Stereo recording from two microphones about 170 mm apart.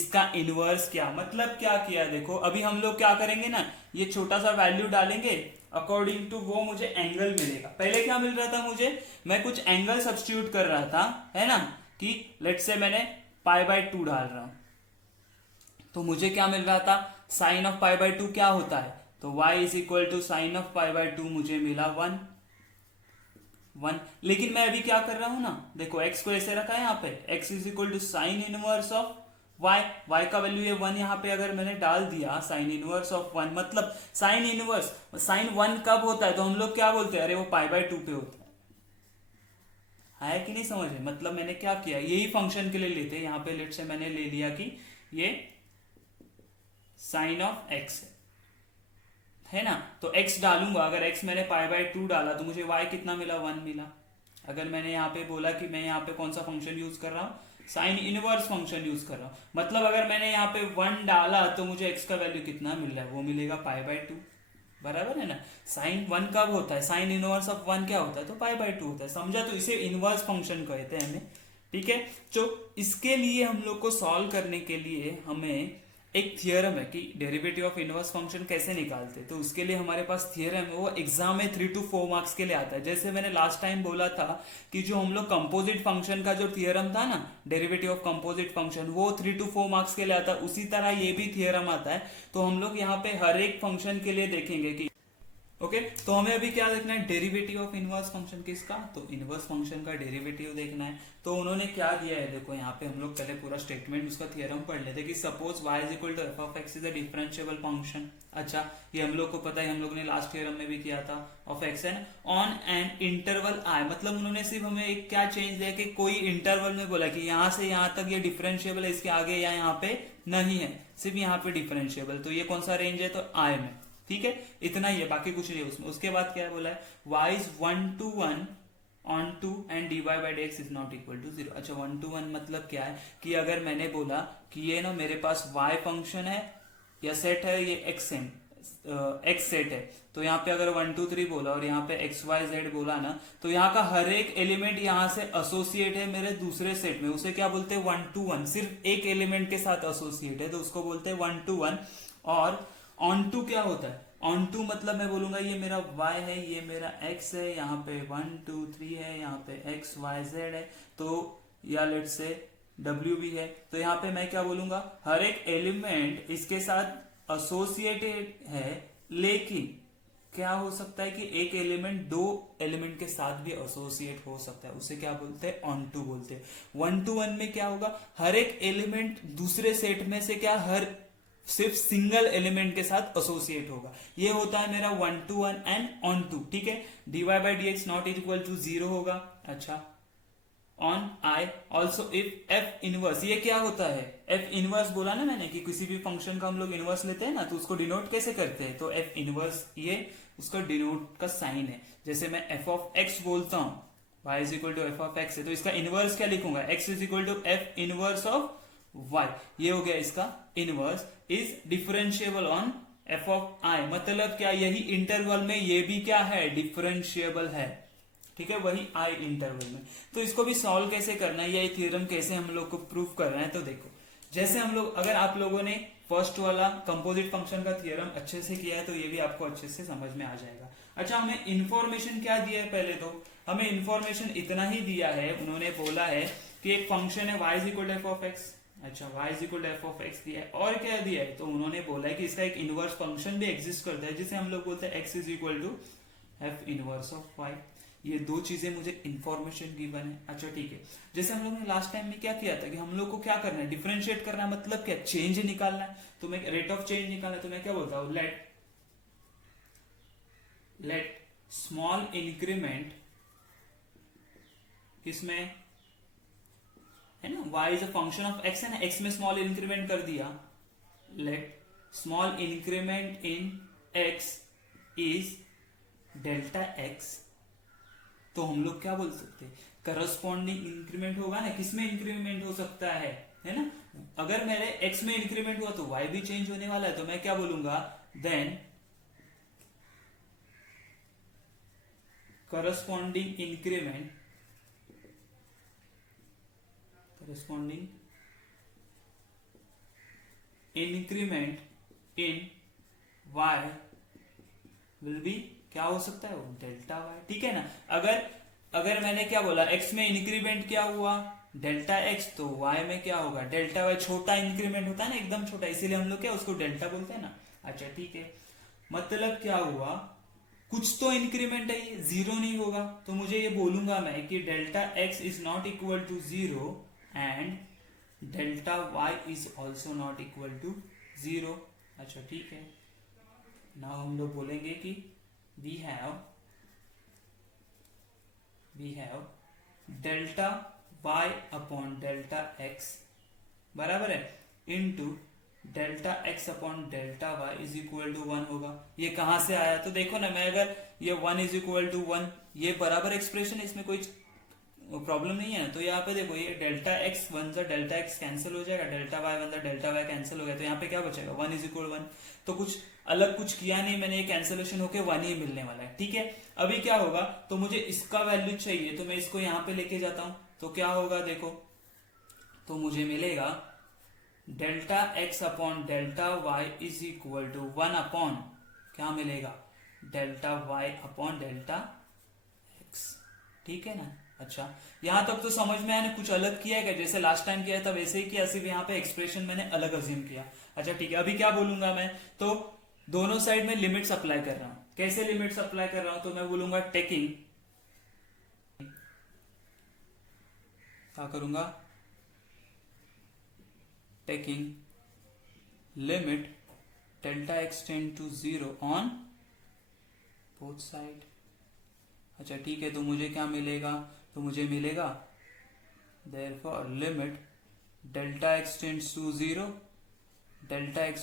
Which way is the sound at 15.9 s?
30° left (ahead or behind).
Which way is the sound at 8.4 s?
45° left (ahead or behind).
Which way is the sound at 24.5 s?
25° left (ahead or behind).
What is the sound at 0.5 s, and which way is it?
Speech, 45° left (ahead or behind).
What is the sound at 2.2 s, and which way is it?
A man's voice, 30° left (ahead or behind).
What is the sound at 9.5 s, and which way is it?
A man's voice, 25° left (ahead or behind).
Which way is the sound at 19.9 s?
30° left (ahead or behind).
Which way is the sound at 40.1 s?
20° left (ahead or behind).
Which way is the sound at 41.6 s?
35° left (ahead or behind).